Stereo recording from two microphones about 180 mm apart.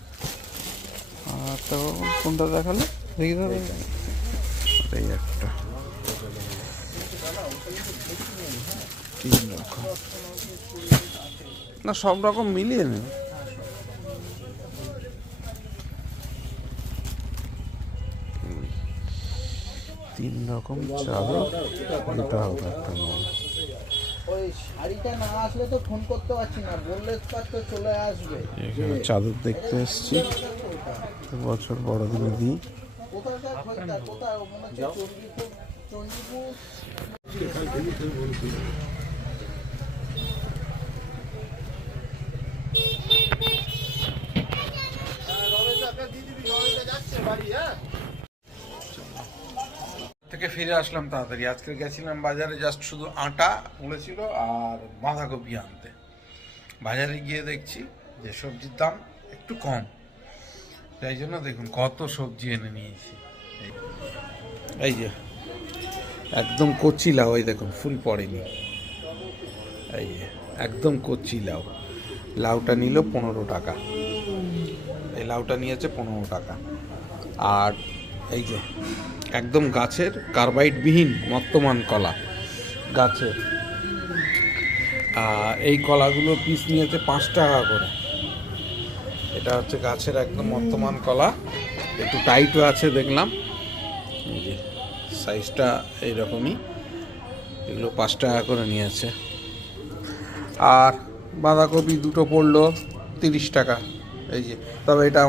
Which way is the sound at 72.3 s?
20° left (ahead or behind).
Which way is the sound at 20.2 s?
10° left (ahead or behind).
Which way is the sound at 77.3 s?
25° left (ahead or behind).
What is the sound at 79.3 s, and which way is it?
A man's voice, 5° left (ahead or behind).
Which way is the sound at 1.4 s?
25° left (ahead or behind).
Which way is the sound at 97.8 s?
Centre (ahead or behind).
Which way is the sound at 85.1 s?
5° left (ahead or behind).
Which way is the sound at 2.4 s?
40° left (ahead or behind).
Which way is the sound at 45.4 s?
55° right (ahead or behind).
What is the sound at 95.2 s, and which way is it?
A man's voice, 5° right (ahead or behind).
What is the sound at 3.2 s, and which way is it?
Speech, 50° left (ahead or behind).